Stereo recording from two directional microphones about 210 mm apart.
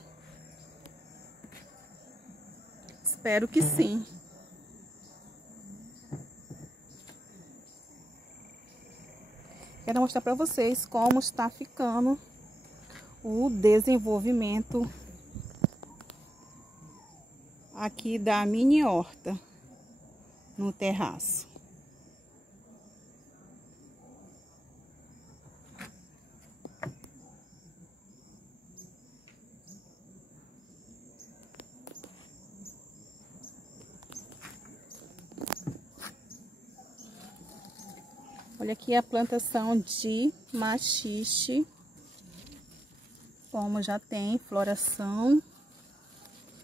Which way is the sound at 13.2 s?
15° right (ahead or behind).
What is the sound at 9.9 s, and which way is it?
A woman's voice, 15° right (ahead or behind).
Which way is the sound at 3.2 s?
10° right (ahead or behind).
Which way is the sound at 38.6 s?
15° right (ahead or behind).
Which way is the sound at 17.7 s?
Centre (ahead or behind).